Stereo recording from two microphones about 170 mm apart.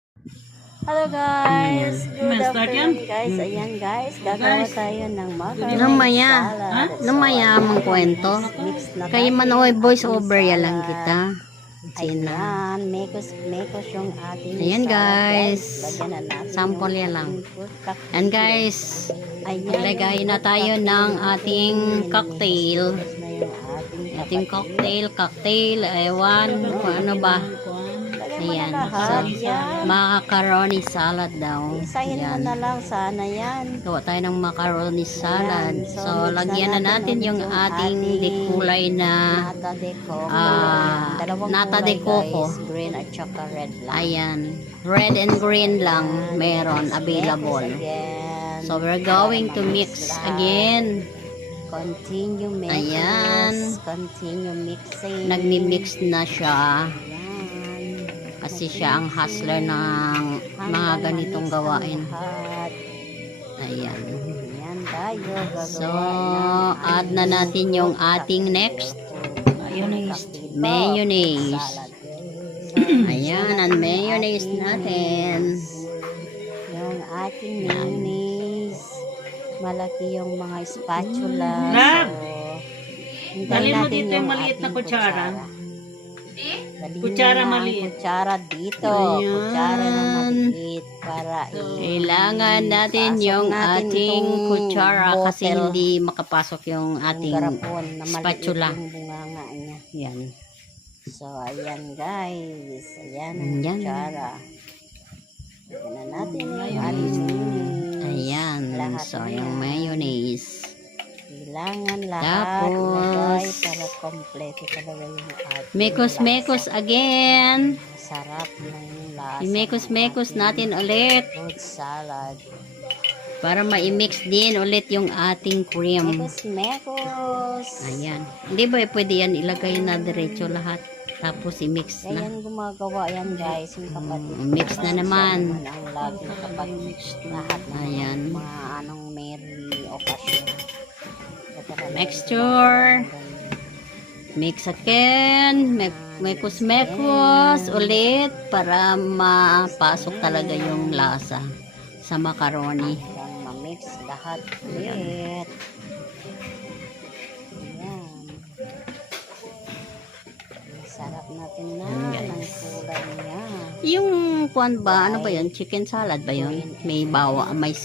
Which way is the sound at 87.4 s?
Centre (ahead or behind).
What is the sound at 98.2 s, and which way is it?
Speech, 30° left (ahead or behind).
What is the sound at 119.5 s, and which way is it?
Speech, 30° left (ahead or behind).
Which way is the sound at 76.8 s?
Centre (ahead or behind).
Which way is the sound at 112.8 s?
35° left (ahead or behind).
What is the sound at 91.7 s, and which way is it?
A woman's voice, 25° left (ahead or behind).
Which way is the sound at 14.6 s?
20° left (ahead or behind).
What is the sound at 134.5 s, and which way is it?
A woman's voice, 30° left (ahead or behind).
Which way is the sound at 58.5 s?
25° left (ahead or behind).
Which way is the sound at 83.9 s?
25° right (ahead or behind).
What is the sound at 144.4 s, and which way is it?
Music, 25° left (ahead or behind).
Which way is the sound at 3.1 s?
Centre (ahead or behind).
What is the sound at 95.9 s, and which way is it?
Speech, 30° left (ahead or behind).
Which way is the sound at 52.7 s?
25° left (ahead or behind).